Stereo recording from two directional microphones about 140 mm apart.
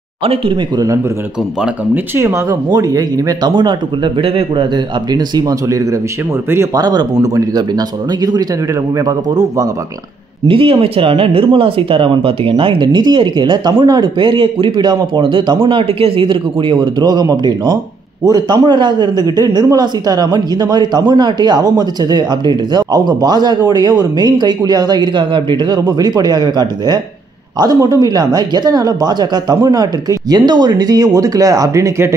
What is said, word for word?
அனைத்து உரிமை குரல் நண்பர்களுக்கும் வணக்கம். நிச்சயமாக மோடியை இனிமேல் தமிழ்நாட்டுக்குள்ளே விடவே கூடாது அப்படின்னு சீமான் சொல்லியிருக்கிற விஷயம் ஒரு பெரிய பரபரப்பு உண்டு பண்ணியிருக்கு அப்படின்னு தான் சொல்லணும். இது குறித்த இந்த வீடியோவில் உண்மையாக பார்க்க போகிறோம், வாங்க பார்க்கலாம். நிதியமைச்சரான நிர்மலா சீதாராமன் பார்த்தீங்கன்னா இந்த நிதி அறிக்கையில் தமிழ்நாடு பேரையே குறிப்பிடாமல் போனது தமிழ்நாட்டுக்கே செய்திருக்கக்கூடிய ஒரு துரோகம் அப்படின்னும், ஒரு தமிழராக இருந்துக்கிட்டு நிர்மலா சீதாராமன் இந்த மாதிரி தமிழ்நாட்டையே அவமதிச்சது அப்படின்றது அவங்க பாஜகவுடைய ஒரு மெயின் கைக்கூலியாக தான் இருக்காங்க அப்படின்றத ரொம்ப வெளிப்படையாகவே காட்டுது. அது மட்டும் இல்லாமல் எதனால் பாஜக தமிழ்நாட்டிற்கு எந்த ஒரு நிதியும் ஒதுக்கலை அப்படின்னு கேட்ட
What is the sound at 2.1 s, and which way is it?
Speech, 20° right (ahead or behind).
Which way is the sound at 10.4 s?
40° right (ahead or behind).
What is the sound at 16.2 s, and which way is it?
A man's voice, 35° right (ahead or behind).